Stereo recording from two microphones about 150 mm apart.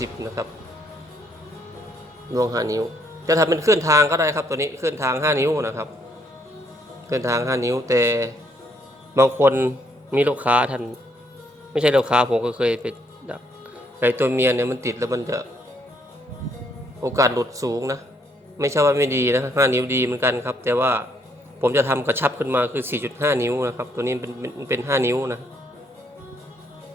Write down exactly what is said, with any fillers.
สิบนะครับลวงห้านิ้วจะทำเป็นเคลื่อนทางก็ได้ครับตัวนี้เคลื่อนทางห้านิ้วนะครับเคลื่อนทางห้านิ้วแต่บางคนมีลูกค้าท่านไม่ใช่ลูกค้าผมก็เคยไปดักไก่ตัวเมียเนี่ยมันติดแล้วมันจะโอกาสหลุดสูงนะไม่ใช่ว่าไม่ดีนะห้านิ้วดีเหมือนกันครับแต่ว่าผมจะทำกระชับขึ้นมาคือ สี่จุดห้า นิ้วนะครับตัวนี้เป็นเป็นห้านิ้วนะ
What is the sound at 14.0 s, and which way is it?
A man's voice, 15° right (ahead or behind).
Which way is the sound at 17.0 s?
20° right (ahead or behind).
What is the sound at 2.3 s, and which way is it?
A man's voice, 25° right (ahead or behind).